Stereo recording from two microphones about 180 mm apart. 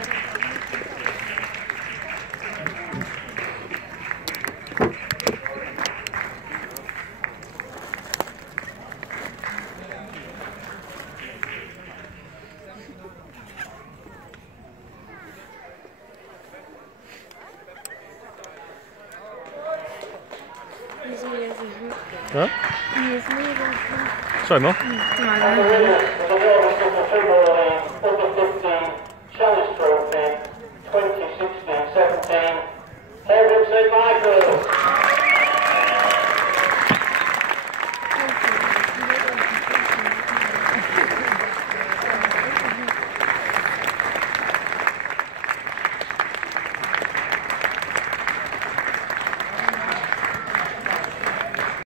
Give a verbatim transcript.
Ja? Schau mal.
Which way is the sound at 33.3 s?
35° right (ahead or behind).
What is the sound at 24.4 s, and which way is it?
Speech, 10° left (ahead or behind).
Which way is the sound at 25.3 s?
35° right (ahead or behind).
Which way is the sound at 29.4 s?
35° right (ahead or behind).